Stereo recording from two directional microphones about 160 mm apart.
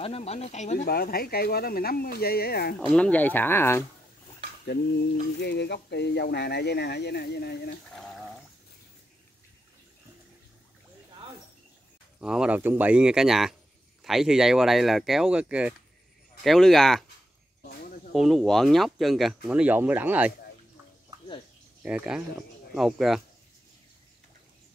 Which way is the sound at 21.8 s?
5° right (ahead or behind).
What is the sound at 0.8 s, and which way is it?
Speech, 70° left (ahead or behind).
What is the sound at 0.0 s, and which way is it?
Speech, 40° left (ahead or behind).